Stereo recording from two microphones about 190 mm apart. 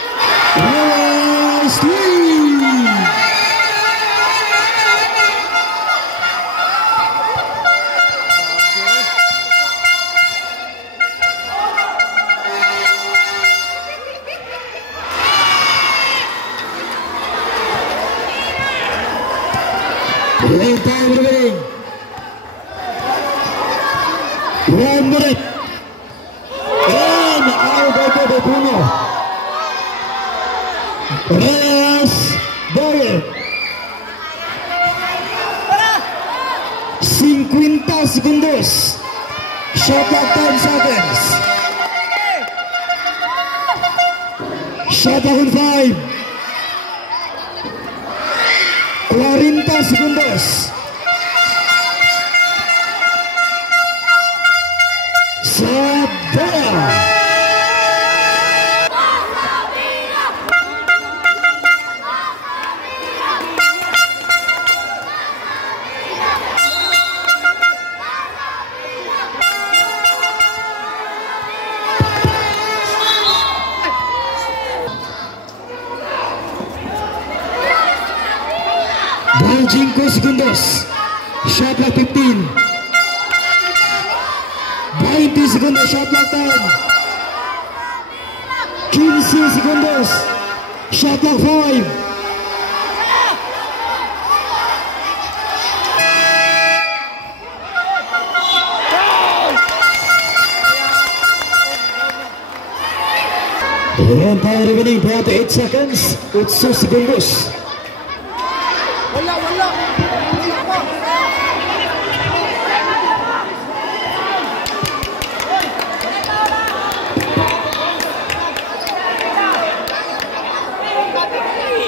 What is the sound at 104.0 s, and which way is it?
A man's voice, 35° left (ahead or behind).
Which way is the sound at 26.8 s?
35° left (ahead or behind).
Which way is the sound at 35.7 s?
40° right (ahead or behind).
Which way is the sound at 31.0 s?
35° left (ahead or behind).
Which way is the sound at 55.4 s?
40° left (ahead or behind).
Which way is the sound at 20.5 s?
60° left (ahead or behind).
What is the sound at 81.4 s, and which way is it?
Speech, 55° left (ahead or behind).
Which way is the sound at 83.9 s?
55° left (ahead or behind).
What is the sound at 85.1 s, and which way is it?
Speech, 50° left (ahead or behind).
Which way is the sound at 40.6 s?
45° left (ahead or behind).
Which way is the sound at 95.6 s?
40° left (ahead or behind).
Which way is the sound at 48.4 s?
40° left (ahead or behind).